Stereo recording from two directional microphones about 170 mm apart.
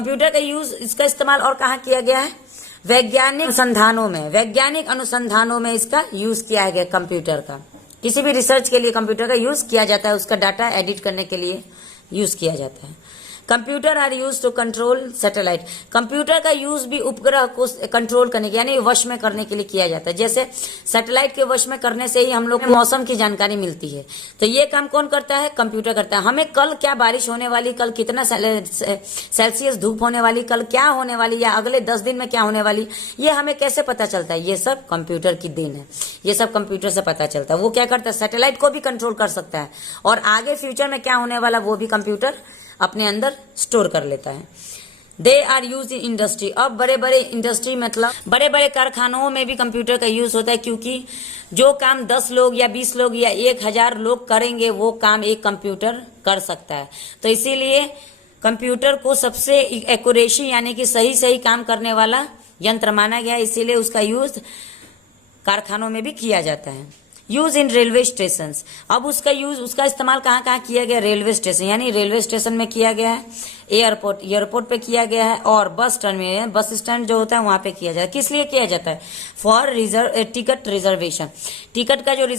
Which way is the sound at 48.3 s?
35° left (ahead or behind).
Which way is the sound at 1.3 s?
15° left (ahead or behind).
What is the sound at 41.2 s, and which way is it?
A woman's voice, 15° left (ahead or behind).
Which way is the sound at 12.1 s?
30° left (ahead or behind).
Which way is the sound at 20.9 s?
25° left (ahead or behind).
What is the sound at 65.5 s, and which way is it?
A woman's voice, 35° left (ahead or behind).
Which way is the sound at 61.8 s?
35° left (ahead or behind).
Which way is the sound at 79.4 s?
40° left (ahead or behind).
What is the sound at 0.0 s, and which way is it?
A woman's voice, 35° left (ahead or behind).